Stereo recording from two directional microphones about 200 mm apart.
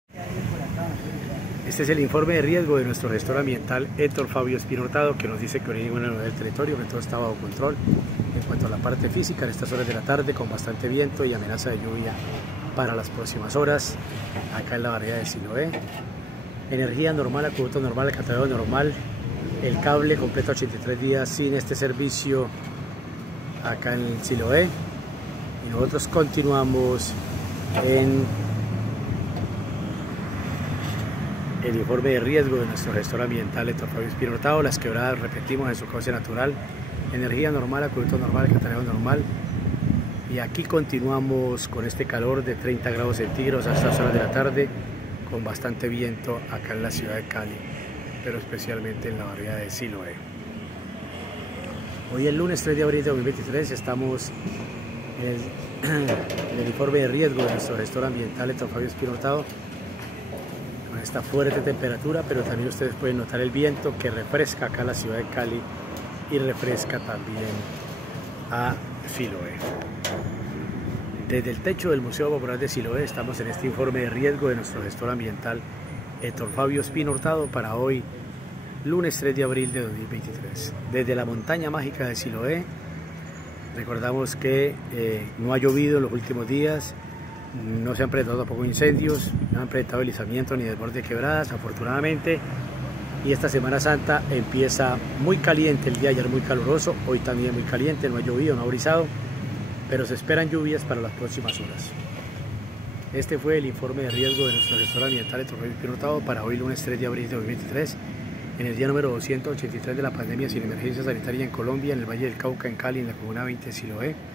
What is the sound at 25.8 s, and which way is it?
Speech, 15° right (ahead or behind).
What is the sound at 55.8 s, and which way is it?
Speech, 15° right (ahead or behind).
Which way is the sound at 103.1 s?
10° right (ahead or behind).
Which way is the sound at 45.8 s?
10° left (ahead or behind).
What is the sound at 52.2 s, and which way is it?
Speech, 15° right (ahead or behind).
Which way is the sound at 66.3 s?
10° right (ahead or behind).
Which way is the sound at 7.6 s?
20° right (ahead or behind).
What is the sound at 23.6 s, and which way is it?
Speech, 15° right (ahead or behind).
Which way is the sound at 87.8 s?
15° left (ahead or behind).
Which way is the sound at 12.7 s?
15° right (ahead or behind).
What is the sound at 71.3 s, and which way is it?
Speech, 5° left (ahead or behind).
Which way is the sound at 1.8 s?
5° left (ahead or behind).